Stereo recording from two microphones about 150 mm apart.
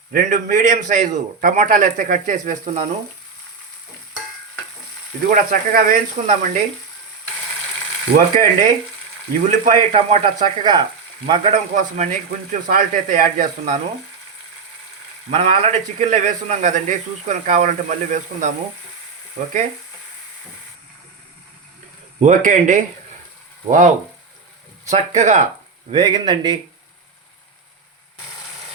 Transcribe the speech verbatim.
రెండు medium size టమాటాలు అయితే కట్ చేసి వేస్తున్నాను. ఇది కూడా చక్కగా వేయించుకుందామండి. ఓకే అండి, ఈ ఉల్లిపాయ టమాటా చక్కగా మగ్గడం కోసమని కొంచెం సాల్ట్ అయితే యాడ్ చేస్తున్నాను. మనం ఆల్రెడీ చికెన్లో వేస్తున్నాం కదండి, చూసుకొని కావాలంటే మళ్ళీ వేసుకుందాము. ఓకే ఓకే అండి, వావ్ చక్కగా వేగిందండి.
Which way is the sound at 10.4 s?
30° right (ahead or behind).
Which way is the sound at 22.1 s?
55° right (ahead or behind).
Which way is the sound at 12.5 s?
65° right (ahead or behind).